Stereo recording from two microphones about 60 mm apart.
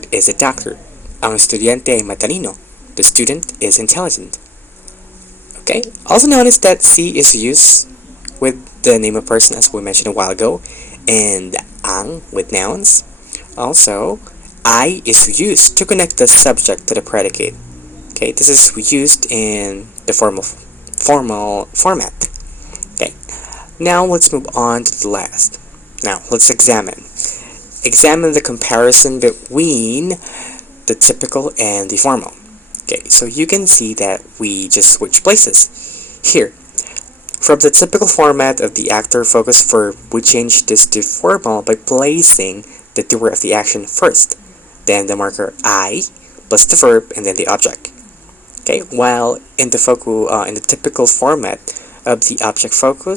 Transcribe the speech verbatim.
is a doctor. Ang estudiante ay matalino. The student is intelligent. Okay? Also notice that si is used with the name of person as we mentioned a while ago, and ang with nouns. Also, I is used to connect the subject to the predicate. Okay, this is used in the formal formal format. Okay, now let's move on to the last. Now let's examine. Examine the comparison between the typical and the formal. Okay, so you can see that we just switch places. Here, from the typical format of the actor focus verb, we change this to formal by placing the doer of the action first, then the marker I plus the verb and then the object. Okay, while in the focu uh, in the typical format of the object focus,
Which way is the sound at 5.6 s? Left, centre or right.
Left.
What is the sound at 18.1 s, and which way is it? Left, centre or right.
Speech, left.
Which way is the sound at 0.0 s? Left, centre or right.
Left.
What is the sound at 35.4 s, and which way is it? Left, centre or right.
Speech, left.